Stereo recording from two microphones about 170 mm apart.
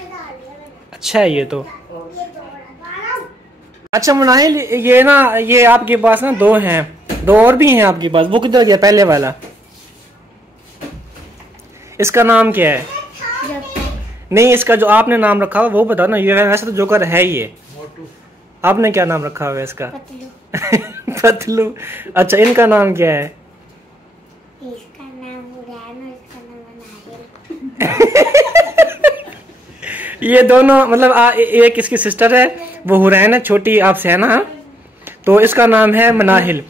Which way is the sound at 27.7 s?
15° right (ahead or behind).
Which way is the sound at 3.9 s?
20° right (ahead or behind).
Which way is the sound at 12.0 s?
15° right (ahead or behind).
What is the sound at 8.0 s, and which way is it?
Speech, 30° right (ahead or behind).